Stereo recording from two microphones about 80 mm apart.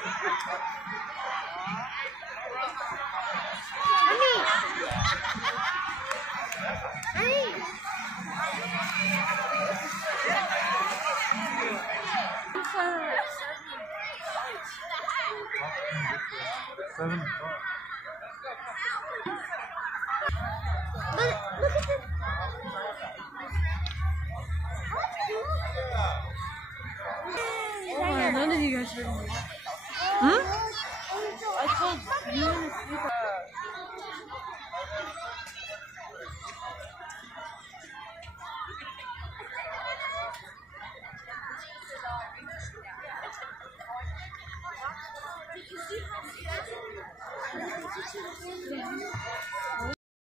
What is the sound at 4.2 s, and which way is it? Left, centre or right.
Chatter, centre.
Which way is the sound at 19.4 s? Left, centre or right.
Centre.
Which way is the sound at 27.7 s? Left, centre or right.
Centre.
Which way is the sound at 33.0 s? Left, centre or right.
Centre.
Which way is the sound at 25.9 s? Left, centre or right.
Left.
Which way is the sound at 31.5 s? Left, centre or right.
Centre.